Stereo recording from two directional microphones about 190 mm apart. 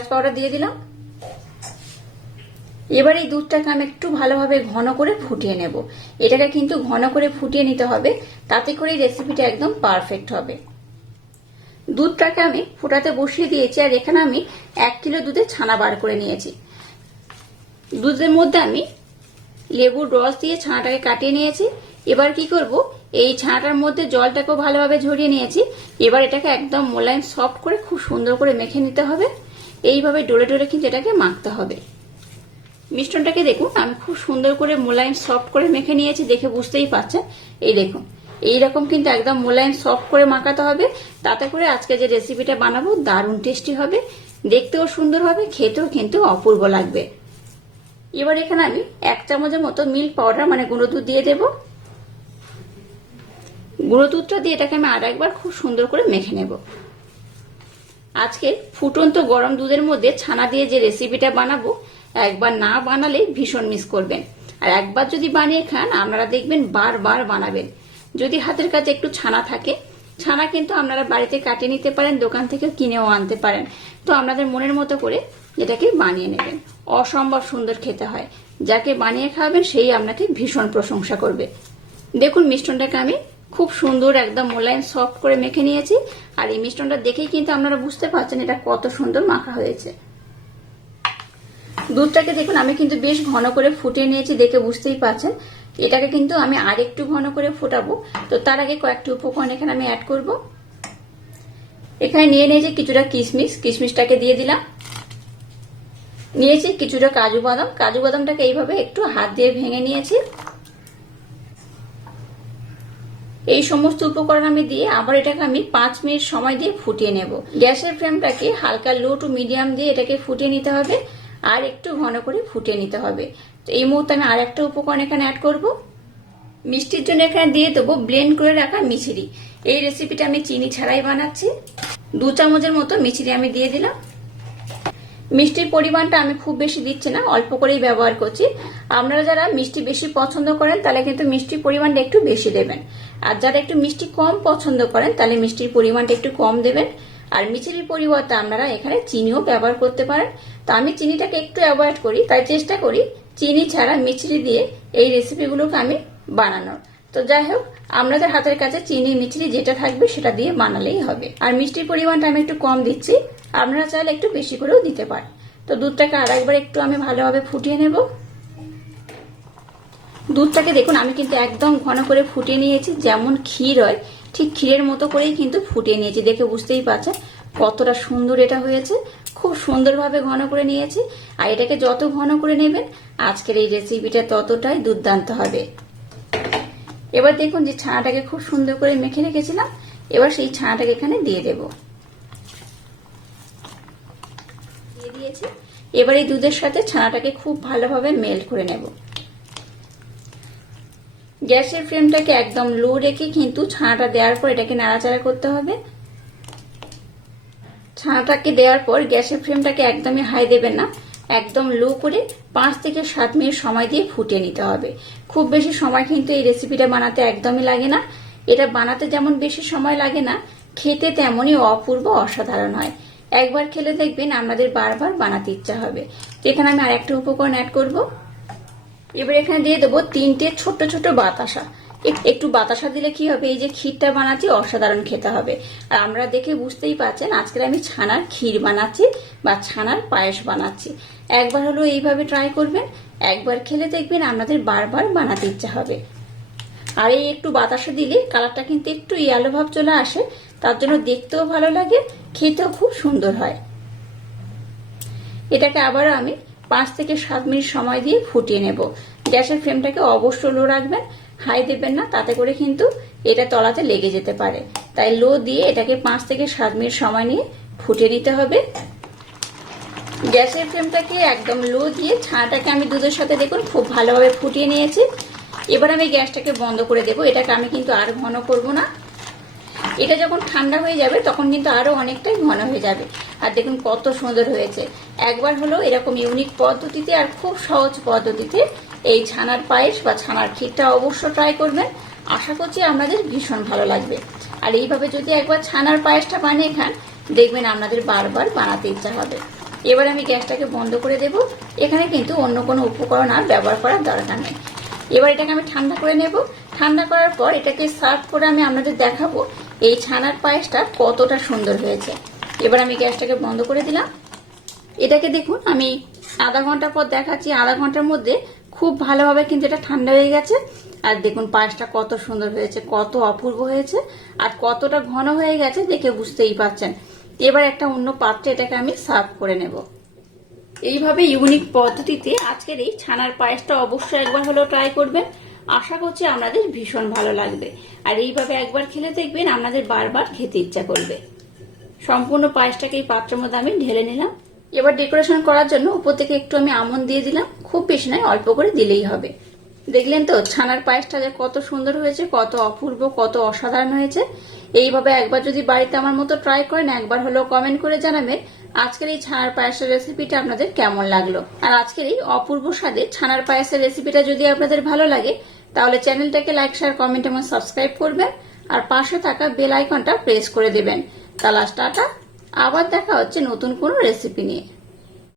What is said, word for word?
Powder দিয়ে দিলাম। এবার এই দুধটাকে আমি একটু ভালোভাবে ঘন করে ফুটিয়ে নেব। এটাকে কিন্তু ঘন করে ফুটিয়ে নিতে হবে, তাতে করে রেসিপিটা একদম পারফেক্ট হবে। দুধটাকে আমি ফোটাতে বসিয়ে দিয়েছি, আর এখানে আমি এক কিলো দুধে ছানা বার করে নিয়েছি। দুধের মধ্যে আমি লেবুর রস দিয়ে ছানাটাকে কাটিয়ে নিয়েছি। এবার কি করব, এই ছানাটার মধ্যে জলটাকেও ভালোভাবে ঝরিয়ে নিয়েছি। এবার এটাকে একদম মোলায়েম সফট করে খুব সুন্দর করে মেখে নিতে হবে। এইভাবে ডলে ডলে কিন্তু এটাকে মাখতে হবে। মিশ্রণটাকে দেখুন আমি খুব সুন্দর করে মোলায়েম সফট করে মেখে নিয়েছি, দেখে বুঝতেই পারছেন। এই দেখুন এইরকম কিন্তু একদম মোলায়েম সফট করে মাখাতে হবে, তাতে করে আজকে যে রেসিপিটা বানাবো দারুণ টেস্টি হবে, দেখতেও সুন্দর হবে, খেতেও কিন্তু অপূর্ব লাগবে। এবার এখানে আমি এক চামচের মতো মিল্ক পাউডার মানে গুঁড়ো দুধ দিয়ে দেব। গুঁড়ো দুধটা দিয়ে এটাকে আমি আর একবার খুব সুন্দর করে মেখে নেব। আজকে ফুটন্ত গরম দুধের মধ্যে ছানা দিয়ে যে রেসিপিটা বানাবো, একবার না বানালে ভীষণ মিস করবেন। আর একবার যদি বানিয়ে খান আপনারা দেখবেন বারবার বানাবেন। যদি হাতের কাছে একটু ছানা থাকে, ছানা কিন্তু আপনারা বাড়িতে কাটিয়ে নিতে পারেন, দোকান থেকে কিনেও আনতে পারেন। তো আপনাদের মনের মতো করে এটাকে বানিয়ে নেবেন, অসম্ভব সুন্দর খেতে হয়। যাকে বানিয়ে খাওয়াবেন সেই আপনাকে ভীষণ প্রশংসা করবে। দেখুন মিশ্রণটাকে আমি খুব সুন্দর একদম মোলায়েম সফট করে মেখে নিয়েছি, আর এই মিশ্রণটা দেখেই কিন্তু আপনারা বুঝতে পারছেন এটা কত সুন্দর মাখা হয়েছে। দুধটাকে দেখুন আমি কিন্তু বেশ ঘন করে ফুটিয়ে নিয়েছি, দেখে বুঝতেই পারছেন। এটাকে কিন্তু আমি আর একটু ঘন করে ফোটাবো। তো তার আগে কয়েকটি উপকরণ এখানে আমি অ্যাড করব। এখানে নিয়ে নিয়েছি কিছুটা কিশমিশ, কিশমিশটাকে দিয়ে দিলাম। নিয়েছি কিছুটা কাজু বাদাম, কাজু বাদামটাকে এইভাবে একটু হাত দিয়ে ভেঙে নিয়েছি। এই সমস্ত উপকরণ আমি দিয়ে আবার এটাকে আমি পাঁচ মিনিট সময় দিয়ে ফুটিয়ে নেব। গ্যাসের ফ্লেমটাকে হালকা লো টু মিডিয়াম দিয়ে এটাকে ফুটিয়ে নিতে হবে, আর একটু ঘন করে ফুটিয়ে নিতে হবে। তো এই মুহূর্তে আমি আর একটা উপকরণ এখানে অ্যাড করব। মিষ্টির জন্য এখানে দিয়ে দেবো ব্লেন্ড করে রাখা মিছরি। এই রেসিপিটা আমি চিনি ছাড়াই বানাচ্ছি। দু চামচের মতো মিছরি আমি দিয়ে দিলাম। মিষ্টির পরিমাণটা আমি খুব বেশি দিচ্ছি না, অল্প করেই ব্যবহার করছি। আপনারা যারা মিষ্টি বেশি পছন্দ করেন তাহলে কিন্তু মিষ্টির পরিমাণটা একটু বেশি দেবেন, আর যারা একটু মিষ্টি কম পছন্দ করেন তাহলে মিষ্টির পরিমাণটা একটু কম দেবেন। আর মিছরির পরিবর্তে আপনারা এখানে চিনিও ব্যবহার করতে পারেন। তো আমি চিনিটাকে একটু অ্যাভয়েড করি, তাই চেষ্টা করি চিনি ছাড়া মিছরি দিয়ে এই রেসিপিগুলোকে আমি বানানোর। তো যাই হোক, আপনাদের হাতের কাছে চিনি মিছরি যেটা থাকবে সেটা দিয়ে বানালেই হবে। আর মিষ্টির পরিমাণটা আমি একটু কম দিচ্ছি, আপনারা চাইলে একটু বেশি করেও দিতে পারেন। তো দুধটাকে আর একবার একটু আমি ভালোভাবে ফুটিয়ে নেব। দুধটাকে দেখুন আমি কিন্তু একদম ঘন করে ফুটিয়ে নিয়েছি, যেমন ক্ষীর হয় ঠিক ক্ষীরের মতো করেই কিন্তু ফুটিয়ে নিয়েছি। দেখে বুঝতেই পারছেন কতটা সুন্দর এটা হয়েছে। খুব সুন্দরভাবে ঘন করে নিয়েছি, আর এটাকে যত ঘন করে নেবেন আজকের এই রেসিপিটা ততটাই দুর্দান্ত হবে। এবার দেখুন যে ছানাটাকে খুব সুন্দর করে মেখে রেখেছিলাম, এবার সেই ছানাটাকে এখানে দিয়ে দেব। দিয়ে দিয়েছি। এবার এই দুধের সাথে ছানাটাকে খুব ভালোভাবে মেল্ট করে নেব। গ্যাসের ফ্লেমটাকে একদম লো রেখে কিন্তু ছানাটা দেওয়ার পর এটাকে নাড়াচাড়া করতে হবে। ছানাটাকে দেওয়ার পর গ্যাসের ফ্লেমটাকে একদমই হাই দেবেন না, একদম লো করে পাঁচ থেকে সাত মিনিট সময় দিয়ে ফুটিয়ে নিতে হবে। খুব বেশি সময় কিন্তু এই রেসিপিটা বানাতে একদমই লাগে না। এটা বানাতে যেমন বেশি সময় লাগে না, খেতে তেমনই অপূর্ব অসাধারণ হয়। একবার খেলে দেখবেন আপনাদের বারবার বানাতে ইচ্ছা হবে। তো এখানে আমি আর একটা উপকরণ অ্যাড করব। এবার এখানে দিয়ে দেবো তিনটে ছোট ছোট বাতাসা। একটু বাতাসা দিলে কি হবে, এই যে ক্ষীরটা বানাচ্ছি অসাধারণ খেতে হবে। আর আমরা দেখে বুঝতেই পারছেন আজকে আমি ছানার ক্ষীর বানাচ্ছি বা ছানার পায়েস বানাচ্ছি। একবার হলো এইভাবে ট্রাই করবেন, একবার খেলে দেখবেন আপনাদের বারবার বানাতে ইচ্ছা হবে। আর এই একটু বাতাসা দিলে কালারটা কিন্তু একটু ইয়েলো ভাব চলে আসে, তার জন্য দেখতেও ভালো লাগে, খেতেও খুব সুন্দর হয়। এটাকে আবারও আমি পাঁচ থেকে সাত মিনিট সময় দিয়ে ফুটিয়ে নেব। গ্যাসের ফ্লেমটাকে অবশ্যই লো রাখবেন, হাই দেবেন না, তাতে করে কিন্তু এটা তলাতে লেগে যেতে পারে। তাই লো দিয়ে এটাকে পাঁচ থেকে সাত মিনিট সময় নিয়ে ফুটিয়ে নিতে হবে। গ্যাসের ফ্লেমটাকে একদম লো দিয়ে ছানাটাকে আমি দুধের সাথে দেখুন খুব ভালোভাবে ফুটিয়ে নিয়েছি। এবার আমি গ্যাসটাকে বন্ধ করে দেবো। এটাকে আমি কিন্তু আর ঘন করব না। এটা যখন ঠান্ডা হয়ে যাবে তখন কিন্তু আরো অনেকটাই ঘন হয়ে যাবে। আর দেখুন কত সুন্দর হয়েছে। একবার হলো এরকম ইউনিক পদ্ধতিতে আর খুব সহজ পদ্ধতিতে এই ছানার পায়েস বা ছানার ক্ষীরটা অবশ্য ট্রাই করবেন। আশা করছি আপনাদের ভীষণ ভালো লাগবে। আর এইভাবে যদি একবার ছানার পায়েসটা বানিয়ে খান দেখবেন আপনাদের বারবার বানাতে ইচ্ছা হবে। এবার আমি গ্যাসটাকে বন্ধ করে দেব। এখানে কিন্তু অন্য কোনো উপকরণ আর ব্যবহার করার দরকার নেই। এবার এটাকে আমি ঠান্ডা করে নেব। ঠান্ডা করার পর এটাকে সার্ভ করে আমি আপনাদের দেখাবো এই ছানার পায়েসটা কতটা সুন্দর হয়েছে। এবার আমি গ্যাসটাকে বন্ধ করে দিলাম। এটাকে দেখুন আমি আধা ঘন্টা পর দেখাচ্ছি। আধা ঘন্টার মধ্যে খুব ভালোভাবে কিন্তু এটা ঠান্ডা হয়ে গেছে। আর দেখুন পায়েসটা কত সুন্দর হয়েছে, কত অপূর্ব হয়েছে, আর কতটা ঘন হয়ে গেছে দেখে বুঝতেই পারছেন। এবার একটা অন্য পাত্রে এটাকে আমি সার্ভ করে নেব। এইভাবে ইউনিক পদ্ধতিতে আজকের এই ছানার পায়েসটা অবশ্যই একবার হলেও ট্রাই করবেন। আশা করছি আপনাদের ভীষণ ভালো লাগবে। আর এইভাবে একবার খেলে দেখবেন আপনাদের বারবার খেতে ইচ্ছা করবে। সম্পূর্ণ পায়েসটাকে এই পাত্রের মধ্যে আমি ঢেলে নিলাম। এবার ডেকোরেশন করার জন্য উপর থেকে একটু আমি আমন্ড দিয়ে দিলাম। খুব বেশি নয়, অল্প করে দিলেই হবে। দেখলেন তো ছানার পায়েসটা যে কত সুন্দর হয়েছে, কত অপূর্ব, কত অসাধারণ হয়েছে। এইভাবে একবার যদি বাড়িতে আমার মতো ট্রাই করেন, একবার হলেও কমেন্ট করে জানাবেন আজকের এই ছানার পায়েসের রেসিপিটা আপনাদের কেমন লাগলো। আর আজকের এই অপূর্ব স্বাদে ছানার পায়েসের রেসিপিটা যদি আপনাদের ভালো লাগে তাহলে চ্যানেলটাকে লাইক, শেয়ার, কমেন্ট এবং সাবস্ক্রাইব করবেন। আর পাশে থাকা বেল আইকনটা প্রেস করে দেবেন। তাহলে টাটা, আবার দেখা হচ্ছে নতুন কোনো রেসিপি নিয়ে।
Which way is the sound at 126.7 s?
45° right (ahead or behind).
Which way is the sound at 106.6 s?
20° right (ahead or behind).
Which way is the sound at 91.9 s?
20° right (ahead or behind).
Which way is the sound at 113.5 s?
30° right (ahead or behind).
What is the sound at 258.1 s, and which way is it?
A woman's voice, 20° right (ahead or behind).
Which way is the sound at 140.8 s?
10° right (ahead or behind).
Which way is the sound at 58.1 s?
30° right (ahead or behind).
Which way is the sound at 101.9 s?
15° right (ahead or behind).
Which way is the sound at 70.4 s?
30° right (ahead or behind).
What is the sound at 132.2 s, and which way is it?
A woman's voice, 45° right (ahead or behind).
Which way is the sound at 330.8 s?
40° left (ahead or behind).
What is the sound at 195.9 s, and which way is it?
A woman's voice, 25° right (ahead or behind).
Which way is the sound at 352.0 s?
25° right (ahead or behind).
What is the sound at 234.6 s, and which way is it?
A woman's voice, 25° right (ahead or behind).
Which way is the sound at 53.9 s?
35° right (ahead or behind).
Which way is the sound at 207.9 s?
25° right (ahead or behind).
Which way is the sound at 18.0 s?
30° right (ahead or behind).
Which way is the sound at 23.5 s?
25° right (ahead or behind).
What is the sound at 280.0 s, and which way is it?
A woman's voice, 25° right (ahead or behind).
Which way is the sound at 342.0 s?
30° left (ahead or behind).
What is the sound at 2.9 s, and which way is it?
A woman's voice, 20° right (ahead or behind).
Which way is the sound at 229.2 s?
15° right (ahead or behind).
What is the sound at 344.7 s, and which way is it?
A woman's voice, 20° right (ahead or behind).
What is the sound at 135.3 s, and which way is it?
A woman's voice, 20° right (ahead or behind).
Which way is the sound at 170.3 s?
25° right (ahead or behind).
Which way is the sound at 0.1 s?
20° right (ahead or behind).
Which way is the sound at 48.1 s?
20° right (ahead or behind).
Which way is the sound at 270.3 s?
20° right (ahead or behind).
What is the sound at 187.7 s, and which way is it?
A woman's voice, 20° right (ahead or behind).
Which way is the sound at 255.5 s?
25° right (ahead or behind).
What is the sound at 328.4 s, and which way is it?
A woman's voice, 25° right (ahead or behind).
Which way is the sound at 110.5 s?
Centre (ahead or behind).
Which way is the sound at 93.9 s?
20° right (ahead or behind).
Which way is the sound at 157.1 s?
20° right (ahead or behind).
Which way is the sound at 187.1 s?
20° right (ahead or behind).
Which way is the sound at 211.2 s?
30° right (ahead or behind).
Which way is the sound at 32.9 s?
30° right (ahead or behind).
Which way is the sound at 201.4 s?
25° right (ahead or behind).